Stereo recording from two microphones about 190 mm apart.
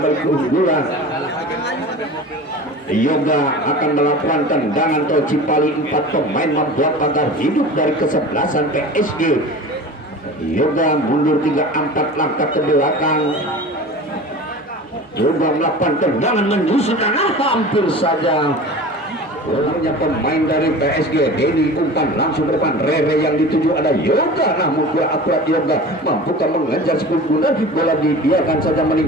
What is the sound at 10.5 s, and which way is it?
A man's voice, 45° left (ahead or behind).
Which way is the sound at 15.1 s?
45° left (ahead or behind).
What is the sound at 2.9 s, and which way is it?
A man's voice, 45° left (ahead or behind).